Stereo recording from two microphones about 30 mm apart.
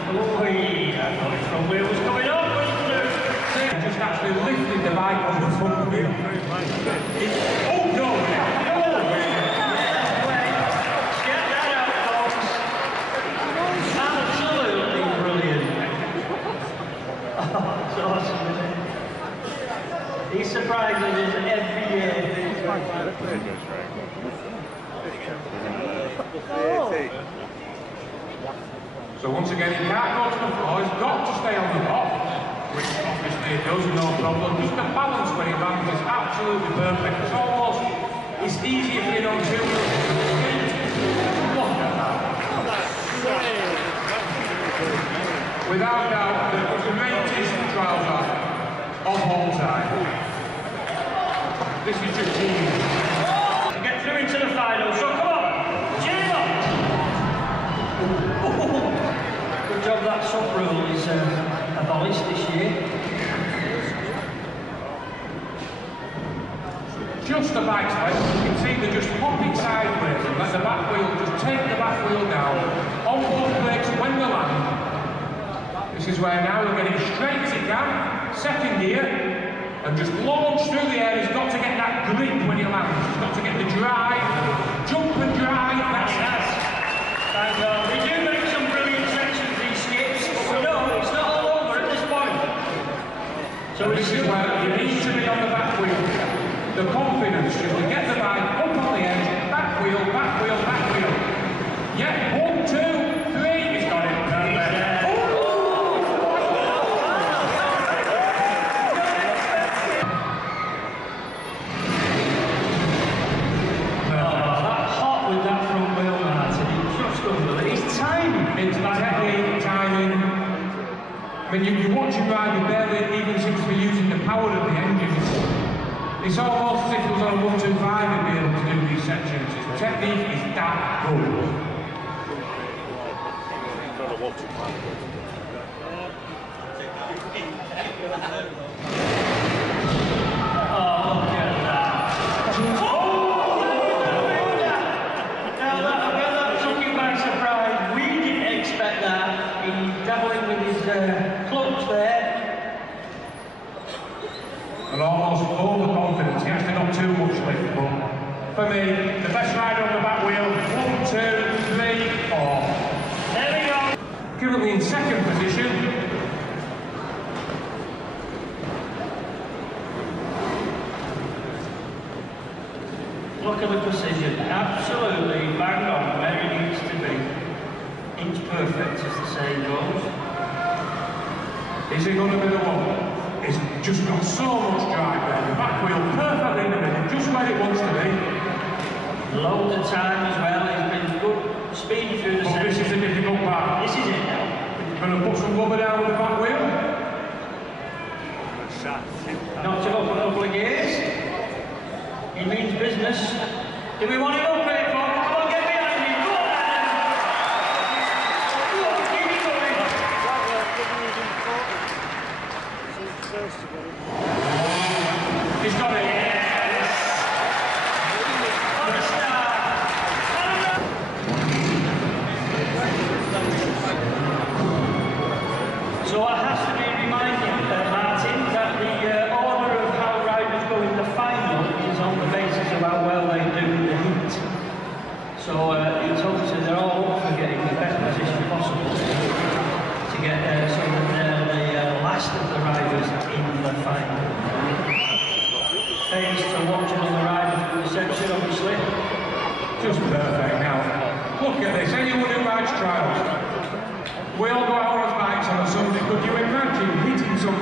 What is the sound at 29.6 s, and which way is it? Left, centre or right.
A man's voice, centre.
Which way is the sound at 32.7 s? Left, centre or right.
Centre.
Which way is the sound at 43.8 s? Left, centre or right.
Centre.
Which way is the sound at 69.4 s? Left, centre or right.
Centre.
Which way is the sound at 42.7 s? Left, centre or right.
Right.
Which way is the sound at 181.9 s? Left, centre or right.
Centre.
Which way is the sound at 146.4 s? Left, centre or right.
Centre.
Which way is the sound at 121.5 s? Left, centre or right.
Centre.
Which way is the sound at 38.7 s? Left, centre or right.
Left.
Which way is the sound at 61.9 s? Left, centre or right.
Centre.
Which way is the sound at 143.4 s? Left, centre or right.
Centre.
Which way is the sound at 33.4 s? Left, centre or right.
Centre.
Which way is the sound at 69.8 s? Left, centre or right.
Centre.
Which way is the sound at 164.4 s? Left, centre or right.
Centre.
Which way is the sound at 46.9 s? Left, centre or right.
Centre.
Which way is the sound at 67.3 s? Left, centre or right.
Centre.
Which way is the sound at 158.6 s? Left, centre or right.
Centre.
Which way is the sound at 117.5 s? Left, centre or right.
Centre.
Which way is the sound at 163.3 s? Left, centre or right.
Left.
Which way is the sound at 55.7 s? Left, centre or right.
Centre.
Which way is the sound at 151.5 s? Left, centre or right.
Left.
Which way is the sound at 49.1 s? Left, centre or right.
Centre.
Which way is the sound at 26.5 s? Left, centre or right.
Centre.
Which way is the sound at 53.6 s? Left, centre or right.
Centre.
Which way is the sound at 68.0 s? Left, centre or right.
Centre.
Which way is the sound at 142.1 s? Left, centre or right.
Centre.